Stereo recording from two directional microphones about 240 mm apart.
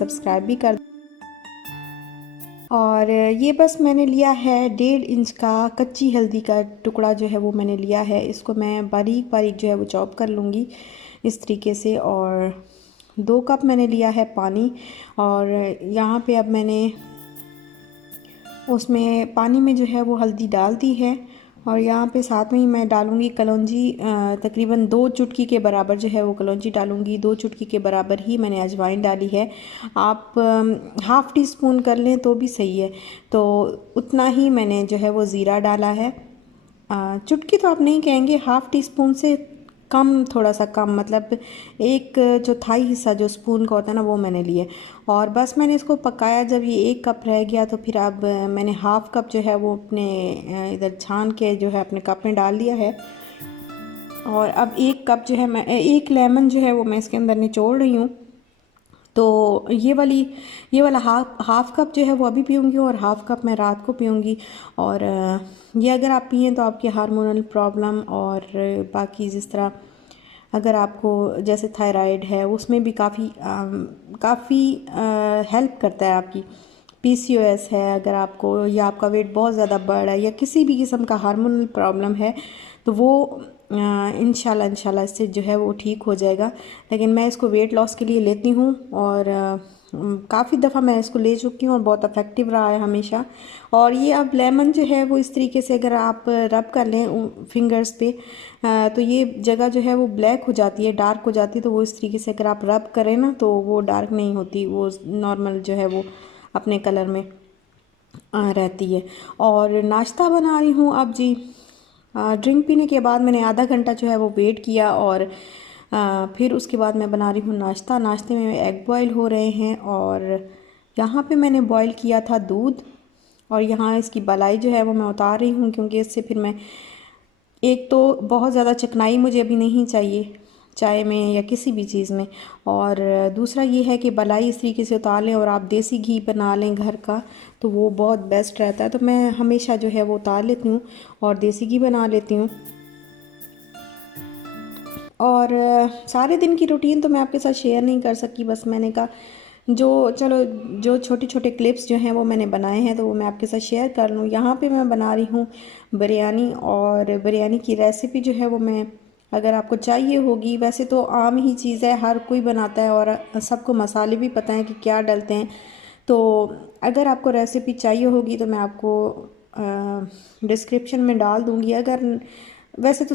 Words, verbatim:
Subscribe भी कर। और ये बस मैंने लिया है डेढ़ इंच का कच्ची हल्दी का टुकड़ा जो है वो मैंने लिया है। इसको मैं बारीक बारीक जो है वो चॉप कर लूँगी इस तरीके से। और दो कप मैंने लिया है पानी, और यहाँ पे अब मैंने उसमें पानी में जो है वो हल्दी डाल दी है। और यहाँ पे साथ में ही मैं डालूँगी कलौंजी, तकरीबन दो चुटकी के बराबर जो है वो कलौंजी डालूँगी। दो चुटकी के बराबर ही मैंने अजवाइन डाली है। आप हाफ़ टी स्पून कर लें तो भी सही है। तो उतना ही मैंने जो है वो ज़ीरा डाला है। चुटकी तो आप नहीं कहेंगे, हाफ़ टी स्पून से कम, थोड़ा सा कम, मतलब एक चौथाई हिस्सा जो स्पून का होता है ना वो मैंने लिए। और बस मैंने इसको पकाया। जब ये एक कप रह गया तो फिर अब मैंने हाफ़ कप जो है वो अपने इधर छान के जो है अपने कप में डाल दिया है। और अब एक कप जो है मैं एक लेमन जो है वो मैं इसके अंदर निचोड़ रही हूँ। तो ये वाली ये वाला हाफ हाफ़ कप जो है वो अभी पीऊँगी और हाफ़ कप मैं रात को पीऊँगी। और ये अगर आप पिएँ तो आपकी हार्मोनल प्रॉब्लम और बाकी जिस तरह अगर आपको जैसे थायराइड है उसमें भी काफ़ी काफ़ी हेल्प करता है। आपकी पीसीओएस है अगर आपको, या आपका वेट बहुत ज़्यादा बढ़ है, या किसी भी किस्म का हार्मोनल प्रॉब्लम है तो वो इंशाल्लाह इंशाल्लाह इससे जो है वो ठीक हो जाएगा। लेकिन मैं इसको वेट लॉस के लिए लेती हूँ और काफ़ी दफ़ा मैं इसको ले चुकी हूँ और बहुत इफ़ेक्टिव रहा है हमेशा। और ये अब लेमन जो है वो इस तरीके से अगर आप रब कर लें फिंगर्स पे तो ये जगह जो है वो ब्लैक हो जाती है, डार्क हो जाती है। तो वो इस तरीके से अगर आप रब करें ना तो वो डार्क नहीं होती, वो नॉर्मल जो है वो अपने कलर में रहती है। और नाश्ता बना रही हूँ अब जी। ड्रिंक पीने के बाद मैंने आधा घंटा जो है वो वेट किया और आ, फिर उसके बाद मैं बना रही हूँ नाश्ता। नाश्ते में एग बॉयल हो रहे हैं और यहाँ पे मैंने बॉयल किया था दूध, और यहाँ इसकी बलाई जो है वो मैं उतार रही हूँ क्योंकि इससे फिर मैं, एक तो बहुत ज़्यादा चिकनाई मुझे अभी नहीं चाहिए चाय में या किसी भी चीज़ में, और दूसरा ये है कि बलाई इस तरीके से उतार लें और आप देसी घी बना लें घर का तो वो बहुत बेस्ट रहता है। तो मैं हमेशा जो है वो उतार लेती हूँ और देसी घी बना लेती हूँ। और सारे दिन की रूटीन तो मैं आपके साथ शेयर नहीं कर सकी, बस मैंने कहा जो चलो जो छोटे छोटे क्लिप्स जो हैं वो मैंने बनाए हैं तो वो मैं आपके साथ शेयर कर लूँ। यहाँ पे मैं बना रही हूँ बिरयानी, और बिरयानी की रेसिपी जो है वो मैं, अगर आपको चाहिए होगी, वैसे तो आम ही चीज़ है, हर कोई बनाता है और सबको मसाले भी पता है कि क्या डलते हैं। तो अगर आपको रेसिपी चाहिए होगी तो मैं आपको डिस्क्रिप्शन में डाल दूँगी। अगर वैसे तो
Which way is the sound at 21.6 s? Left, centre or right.
Left.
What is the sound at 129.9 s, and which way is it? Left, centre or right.
A woman's voice, left.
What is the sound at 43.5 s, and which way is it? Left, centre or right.
A woman's voice, left.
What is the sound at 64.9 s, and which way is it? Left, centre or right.
A woman's voice, left.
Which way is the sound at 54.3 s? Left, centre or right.
Left.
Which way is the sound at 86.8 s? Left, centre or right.
Left.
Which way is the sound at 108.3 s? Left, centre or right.
Left.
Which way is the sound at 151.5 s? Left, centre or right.
Left.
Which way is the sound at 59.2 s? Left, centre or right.
Left.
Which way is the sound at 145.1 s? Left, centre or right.
Left.